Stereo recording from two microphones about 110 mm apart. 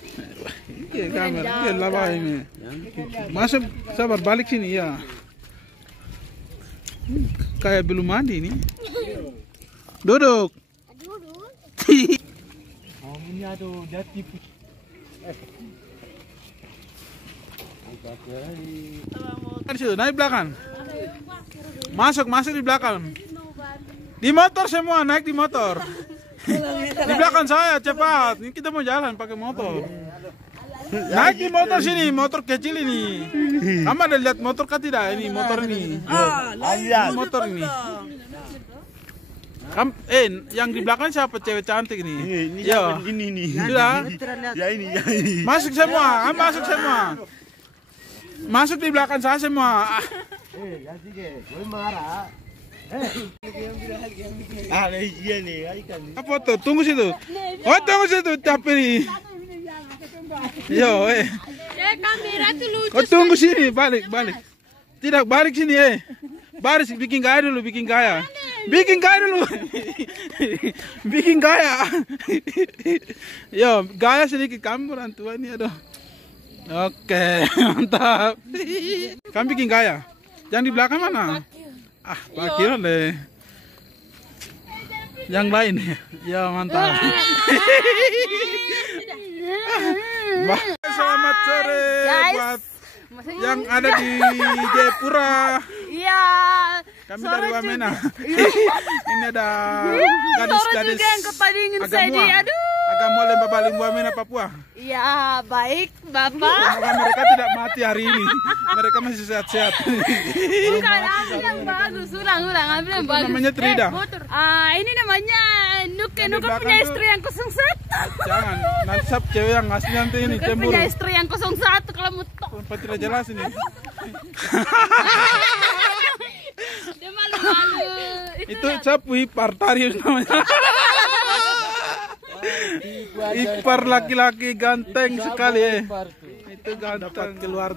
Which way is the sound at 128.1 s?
10° left (ahead or behind).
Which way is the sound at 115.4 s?
55° right (ahead or behind).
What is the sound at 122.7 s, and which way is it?
Speech, 5° left (ahead or behind).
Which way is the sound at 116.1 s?
30° right (ahead or behind).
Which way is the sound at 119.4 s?
10° left (ahead or behind).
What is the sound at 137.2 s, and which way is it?
A man's voice, 25° left (ahead or behind).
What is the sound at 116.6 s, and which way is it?
Speech, 15° right (ahead or behind).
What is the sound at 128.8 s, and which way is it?
Speech, 15° left (ahead or behind).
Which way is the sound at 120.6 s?
20° right (ahead or behind).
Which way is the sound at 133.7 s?
20° right (ahead or behind).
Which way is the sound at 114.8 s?
25° right (ahead or behind).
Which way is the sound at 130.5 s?
15° left (ahead or behind).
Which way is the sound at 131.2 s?
Centre (ahead or behind).